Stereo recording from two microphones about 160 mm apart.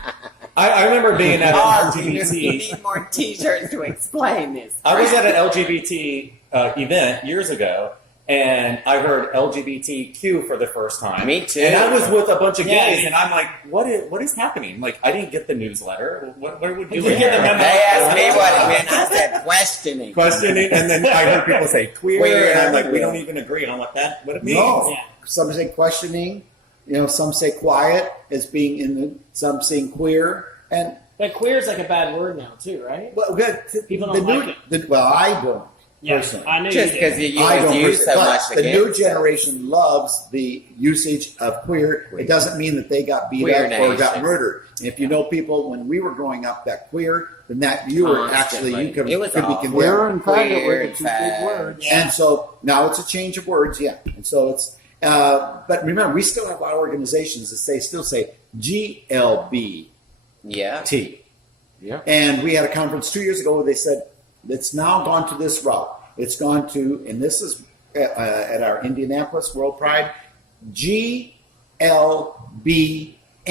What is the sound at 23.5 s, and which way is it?
Speech, 55° right (ahead or behind).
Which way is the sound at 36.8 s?
Centre (ahead or behind).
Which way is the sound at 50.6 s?
Centre (ahead or behind).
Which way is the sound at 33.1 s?
60° right (ahead or behind).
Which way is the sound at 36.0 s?
50° right (ahead or behind).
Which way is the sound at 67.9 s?
60° right (ahead or behind).